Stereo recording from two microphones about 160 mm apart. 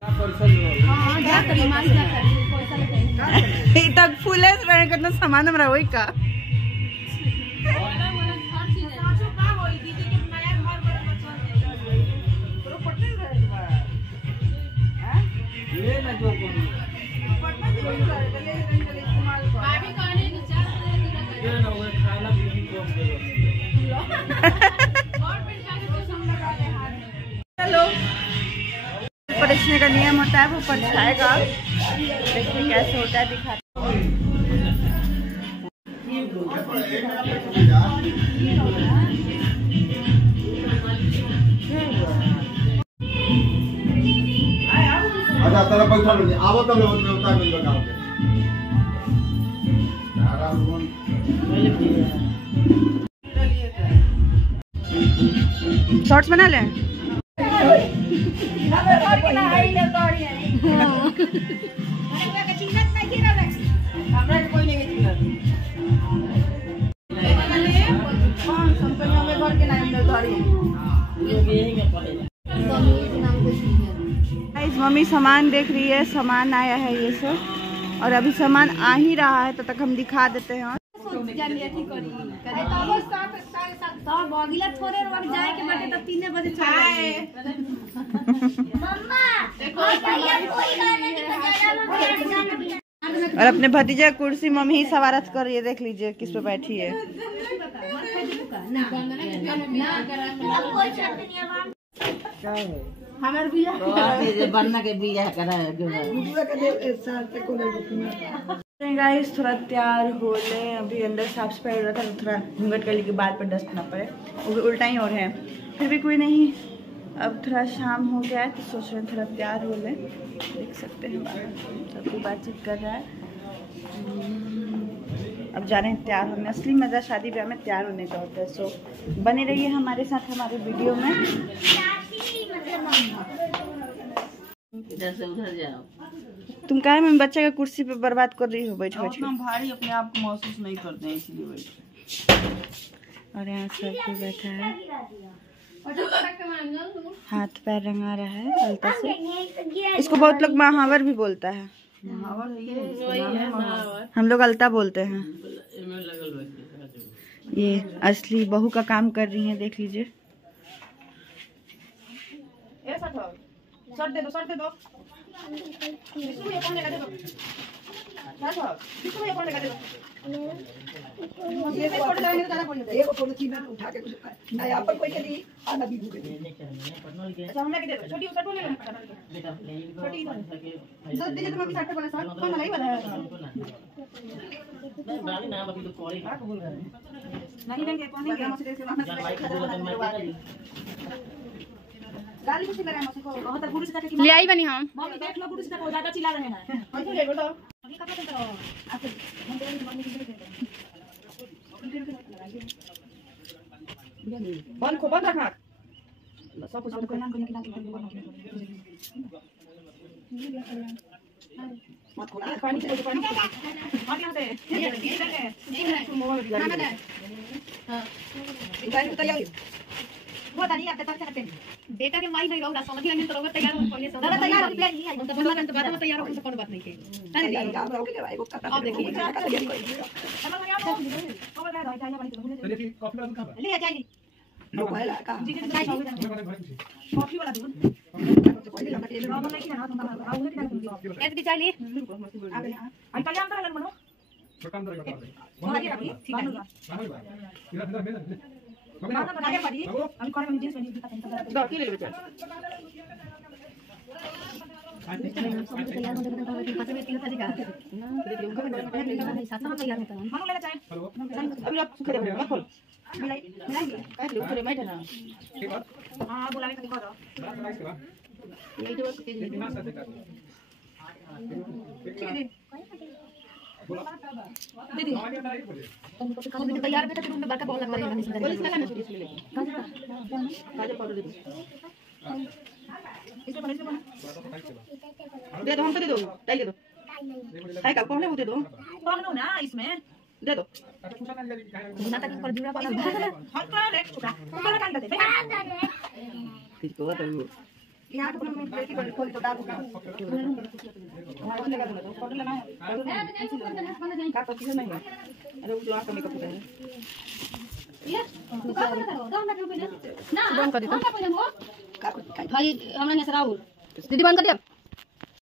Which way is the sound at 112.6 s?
Centre (ahead or behind).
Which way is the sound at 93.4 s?
Centre (ahead or behind).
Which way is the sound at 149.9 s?
Centre (ahead or behind).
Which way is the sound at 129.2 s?
10° left (ahead or behind).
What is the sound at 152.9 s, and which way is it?
Speech, 50° right (ahead or behind).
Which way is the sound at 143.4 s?
5° left (ahead or behind).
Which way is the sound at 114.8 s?
Centre (ahead or behind).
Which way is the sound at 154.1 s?
15° left (ahead or behind).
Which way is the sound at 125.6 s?
10° left (ahead or behind).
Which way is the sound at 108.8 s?
Centre (ahead or behind).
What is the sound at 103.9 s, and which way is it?
Speech, 20° left (ahead or behind).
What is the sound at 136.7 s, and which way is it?
Speech, centre (ahead or behind).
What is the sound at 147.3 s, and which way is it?
Speech, 5° left (ahead or behind).